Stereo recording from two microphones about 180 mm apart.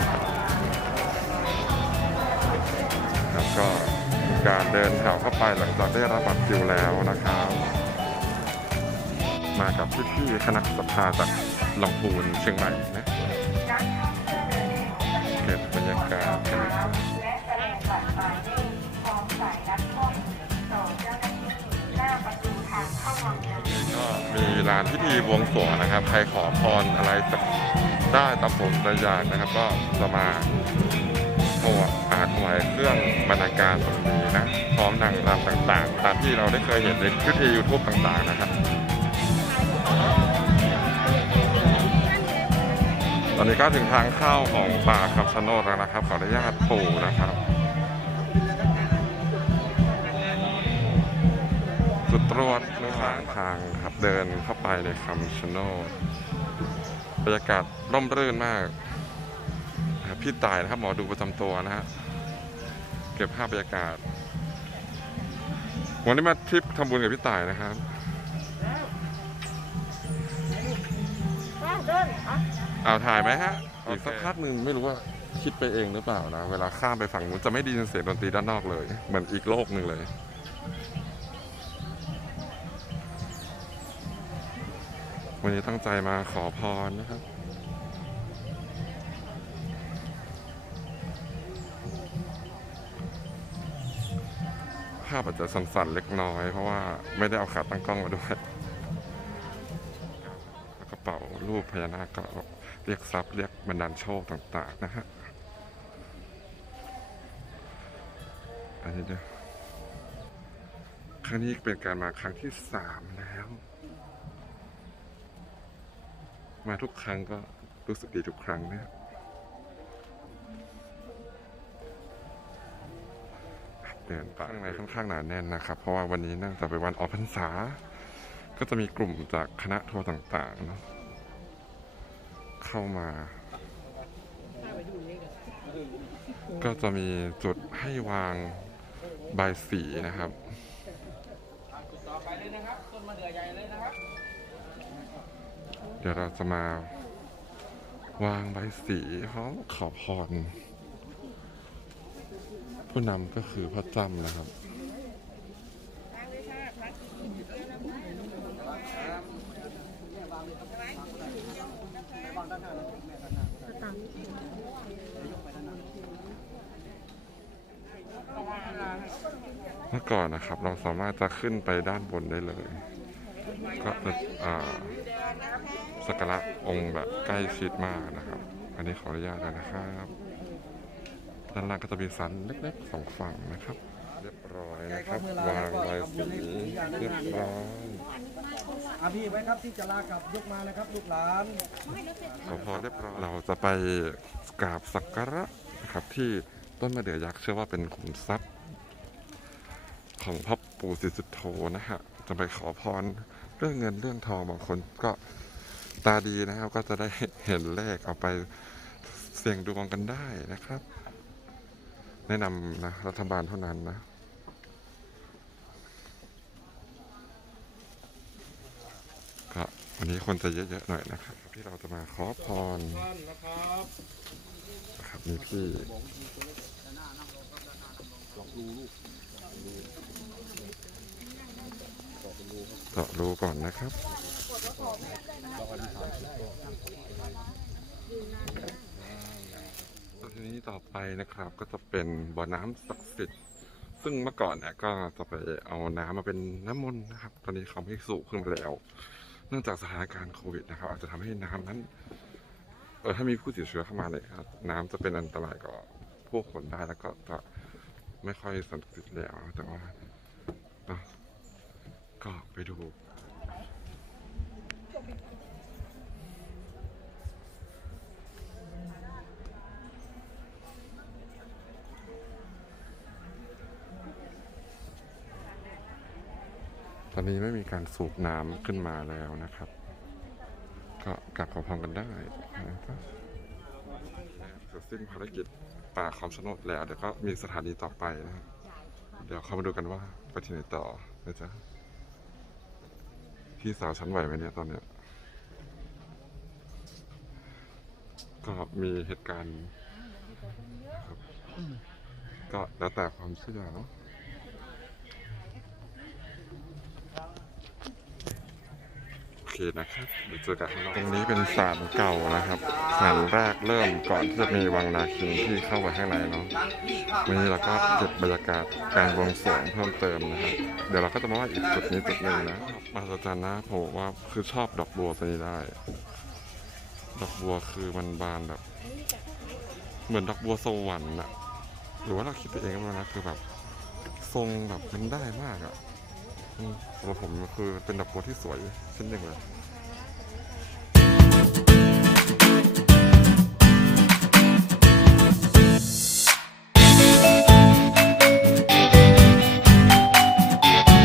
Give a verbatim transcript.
แล้วก็การเดินแถวเข้าไปหลังจากได้รับบัตรคิวแล้วนะครับมากับพี่ๆคณะสภาจากลำพูนเชียงใหม่นะเก็บบรรยากาศก็มีลานพิธีบวงสรวงนะครับใครขอพรอะไรได้ตามผมแต่อย่างนะครับก็จะมาถวายถวายเครื่องบรรณาการตรงนี้นะพร้อมนางรำต่างๆตามที่เราได้เคยเห็นในคลิปที่ ยูทูบ ต่างๆนะครับตอนนี้ก็ถึงทางเข้าของป่าคำชะโนดแล้วนะครับขออนุญาตปู่นะครับจุดตรวจระหว่างทางครับเดินเข้าไปในคำชะโนดบรรยากาศร่มรื่นมากพี่ตายนะครับหมอดูประจำตัวนะฮะเก็บภาพบรรยากาศวันนี้มาทริปทำบุญกับพี่ตายนะครับเอาถ่ายไหมฮะอีกสักพักหนึ่งไม่รู้ว่าคิดไปเองหรือเปล่านะเวลาข้ามไปฝั่งนู้นจะไม่ได้ยินเสียงดนตรีด้านนอกเลยเหมือนอีกโลกหนึ่งเลยวันนี้ตั้งใจมาขอพรนะครับภาพอาจจะสั่นๆเล็กน้อยเพราะว่าไม่ได้เอาขาตั้งกล้องมาด้วยกระเป๋ารูปพญานาคก็เรียกทรัพย์เรียกบันดาลโชคต่างๆนะฮะอันนี้ด้วยครั้งนี้เป็นการมาครั้งที่สามแล้วมาทุกครั้งก็รู้สึกดีทุกครั้งเนี่ยเดินไปข้างในค่อนข้างหนาแน่นนะครับเพราะว่าวันนี้น่าจะเป็นวันออกพรรษาก็จะมีกลุ่มจากคณะทัวร์ต่างๆเนาะเข้ามาก็จะมีจุดให้วางใบสีนะครับต่อไปเลยนะครับต้นมะเดื่อใหญ่เลยนะครับเดี๋ยวเราจะมาวางใบสีพร้อมขอพรผู้นำก็คือพระจำนะครับเมื่อก่อนนะครับเราสามารถจะขึ้นไปด้านบนได้เลยก็จะสักการะองค์แบบใกล้ชิดมากนะครับอันนี้ขออนุญาตนะครับ ด้านล่างก็จะมีสันเล็กๆสองฝั่งนะครับเรียบร้อยนะครับวางใบสีเรียบร้อยอาพี่ไว้ครับที่จะลากลับยกมานะครับลูกหลานพอเรียบร้อยเราจะไปกราบสักการะนะครับที่ต้นมะเดื่อยักษ์เชื่อว่าเป็นขุมทรัพย์ของพ่อปู่ศรีสุโธนะฮะจะไปขอพรเรื่องเงินเรื่องทองบางคนก็ตาดีนะครับก็จะได้เห็นเลขเอาไปเสี่ยงดวงกันได้นะครับแนะนำนะรัฐบาลเท่านั้นนะก็วันนี้คนจะเยอะๆหน่อยนะครับที่เราจะมาขอพรนะครับมีพี่เจาะรูก่อนนะครับทีนี้ต่อไปนะครับก็จะเป็นบ่อน้ำศักดิ์สิทธิ์ซึ่งเมื่อก่อนเนี่ยก็จะไปเอาน้ำมาเป็นน้ำมนต์นะครับตอนนี้เขาไม่สูบขึ้นมาแล้วเนื่องจากสถานการณ์โควิดนะครับอาจจะทำให้น้ำนั้นเออถ้ามีผู้ติดเชื้อเข้ามาเลยครับน้ำจะเป็นอันตรายกับผู้คนได้แล้วก็จะไม่ค่อยสันติแล้วแต่ว่าก็ไปดูตอนนี้ไม่มีการสูบน้ำขึ้นมาแล้วนะครับก็กลับขอพรกันได้นะครับเสร็จสิ้นภารกิจป่าคำชะโนดแล้วเดี๋ยวก็มีสถานีต่อไปนะครับเดี๋ยวเข้ามาดูกันว่าไปที่ไหนต่อนะจ๊ะพี่สาวฉันไหวไหมเนี่ยตอนเนี้ยก็มีเหตุการณ์ครับก็แล้วแต่ความเชื่อเนาะโอเคนะครับเดี๋ยวเจอกันตรงนี้เป็นศาลเก่านะครับศาลแรกเริ่มก่อนที่จะมีวังนาคินที่เข้าไปข้างในเนาะวันนี้เราก็เก็บบรรยากาศการบวงสรวงเพิ่มเติมนะครับเดี๋ยวเราก็จะมาว่าอีกจุดนี้จุดหนึ่งนะอาจารย์นะผมว่าคือชอบดอกบัวตัวนี้ได้ดอกบัวคือมันบานแบบเหมือนดอกบัวสวรรค์อะหรือว่าเราคิดไปเองว่านะคือแบบทรงแบบมันได้มากอะสำหรับผมคือเป็นดอกบัวที่สวยเช่นหนึ่งเลย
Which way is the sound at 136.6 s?
5° left (ahead or behind).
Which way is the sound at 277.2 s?
20° left (ahead or behind).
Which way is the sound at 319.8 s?
10° right (ahead or behind).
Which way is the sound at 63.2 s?
Centre (ahead or behind).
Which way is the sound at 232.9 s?
10° left (ahead or behind).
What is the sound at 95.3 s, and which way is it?
Speech, 10° left (ahead or behind).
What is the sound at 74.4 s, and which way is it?
Speech, 25° left (ahead or behind).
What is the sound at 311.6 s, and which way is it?
Speech, 20° right (ahead or behind).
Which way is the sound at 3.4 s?
Centre (ahead or behind).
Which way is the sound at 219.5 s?
Centre (ahead or behind).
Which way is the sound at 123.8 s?
10° left (ahead or behind).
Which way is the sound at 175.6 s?
25° left (ahead or behind).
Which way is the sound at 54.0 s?
10° left (ahead or behind).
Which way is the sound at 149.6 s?
40° left (ahead or behind).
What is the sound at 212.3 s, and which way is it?
Speech, 10° left (ahead or behind).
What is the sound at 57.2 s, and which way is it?
Speech, 5° left (ahead or behind).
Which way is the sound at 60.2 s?
Centre (ahead or behind).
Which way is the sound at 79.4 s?
5° left (ahead or behind).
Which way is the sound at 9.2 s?
Centre (ahead or behind).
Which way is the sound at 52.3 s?
10° left (ahead or behind).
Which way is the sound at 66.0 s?
5° left (ahead or behind).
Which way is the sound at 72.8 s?
Centre (ahead or behind).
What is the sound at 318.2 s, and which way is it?
Speech, 20° right (ahead or behind).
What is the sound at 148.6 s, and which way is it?
Speech, 15° left (ahead or behind).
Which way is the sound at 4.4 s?
10° left (ahead or behind).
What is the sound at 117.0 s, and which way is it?
Speech, 5° left (ahead or behind).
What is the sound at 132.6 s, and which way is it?
Speech, 15° left (ahead or behind).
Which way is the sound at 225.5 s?
25° left (ahead or behind).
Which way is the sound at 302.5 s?
15° left (ahead or behind).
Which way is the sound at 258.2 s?
Centre (ahead or behind).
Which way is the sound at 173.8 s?
10° left (ahead or behind).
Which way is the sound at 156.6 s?
55° left (ahead or behind).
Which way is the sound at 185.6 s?
10° left (ahead or behind).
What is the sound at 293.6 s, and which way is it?
Speech, 10° left (ahead or behind).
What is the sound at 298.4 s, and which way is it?
Speech, 10° left (ahead or behind).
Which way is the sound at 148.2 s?
Centre (ahead or behind).